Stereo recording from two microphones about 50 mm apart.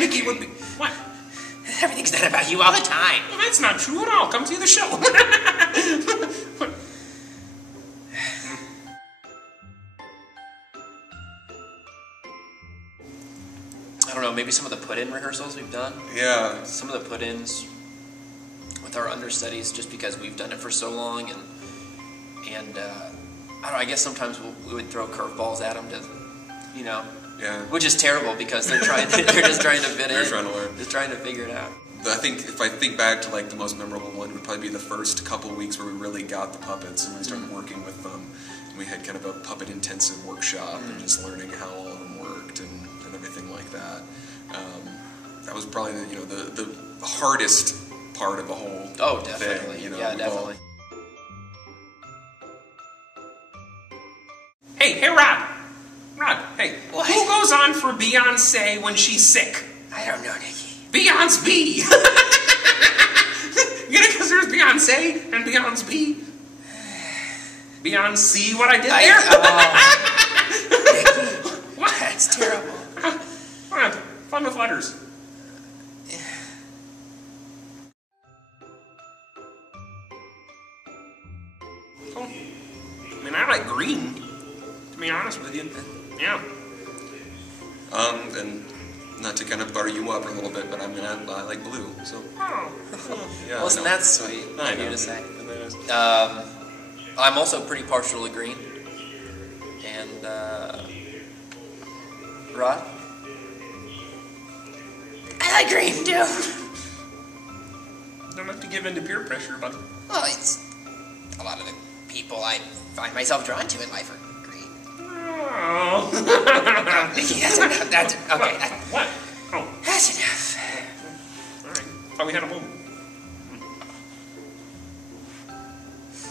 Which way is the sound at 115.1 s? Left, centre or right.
Centre.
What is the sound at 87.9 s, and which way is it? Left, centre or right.
A man's voice, centre.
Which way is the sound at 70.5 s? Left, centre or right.
Centre.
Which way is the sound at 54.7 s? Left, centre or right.
Centre.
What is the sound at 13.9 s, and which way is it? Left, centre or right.
Speech, centre.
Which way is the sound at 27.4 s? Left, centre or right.
Centre.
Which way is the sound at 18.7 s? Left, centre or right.
Centre.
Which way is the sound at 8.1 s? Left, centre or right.
Centre.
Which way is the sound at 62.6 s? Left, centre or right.
Centre.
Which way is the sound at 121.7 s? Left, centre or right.
Centre.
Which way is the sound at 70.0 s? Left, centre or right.
Centre.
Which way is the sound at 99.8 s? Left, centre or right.
Centre.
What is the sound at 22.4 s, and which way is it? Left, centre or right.
Speech, centre.